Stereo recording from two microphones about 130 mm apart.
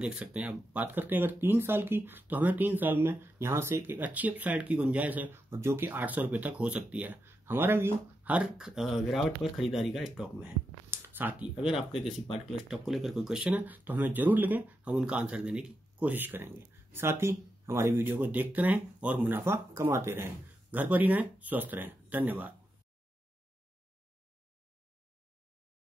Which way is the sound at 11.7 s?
Centre (ahead or behind).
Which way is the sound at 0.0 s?
10° right (ahead or behind).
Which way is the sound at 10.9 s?
15° right (ahead or behind).